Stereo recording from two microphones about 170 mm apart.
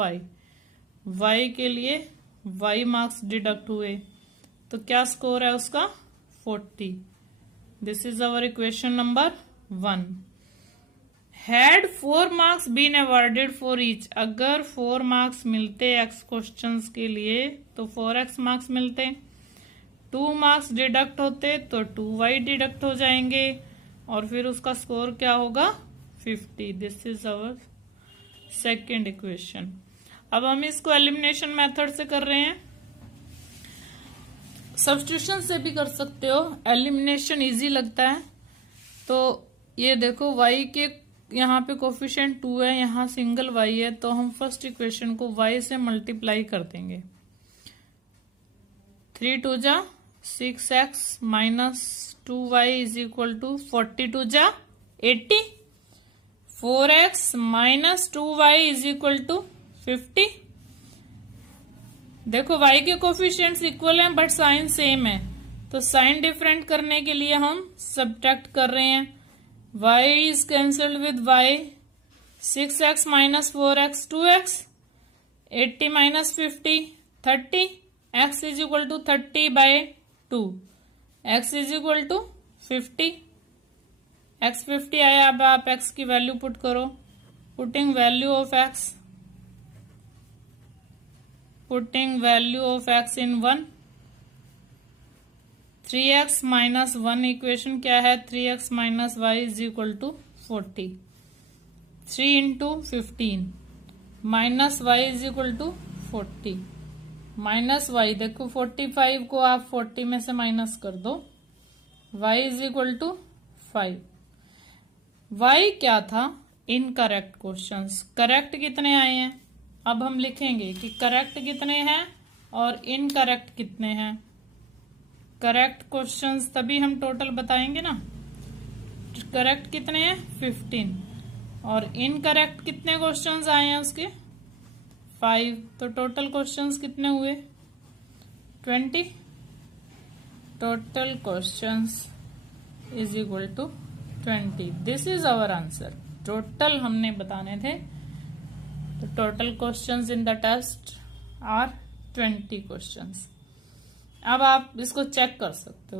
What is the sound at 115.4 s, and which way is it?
A woman's voice, 30° right (ahead or behind).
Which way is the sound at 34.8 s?
30° right (ahead or behind).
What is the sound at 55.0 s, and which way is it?
A woman's voice, 35° right (ahead or behind).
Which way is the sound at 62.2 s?
35° right (ahead or behind).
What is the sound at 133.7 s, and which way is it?
Speech, 35° right (ahead or behind).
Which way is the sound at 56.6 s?
35° right (ahead or behind).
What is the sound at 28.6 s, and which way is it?
Speech, 45° right (ahead or behind).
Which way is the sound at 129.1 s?
35° right (ahead or behind).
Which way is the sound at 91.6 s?
40° right (ahead or behind).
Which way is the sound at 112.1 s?
30° right (ahead or behind).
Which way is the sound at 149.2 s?
30° right (ahead or behind).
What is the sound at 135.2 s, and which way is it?
Speech, 35° right (ahead or behind).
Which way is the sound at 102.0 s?
35° right (ahead or behind).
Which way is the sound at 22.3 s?
45° right (ahead or behind).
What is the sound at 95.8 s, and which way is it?
A woman's voice, 40° right (ahead or behind).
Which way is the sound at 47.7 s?
50° right (ahead or behind).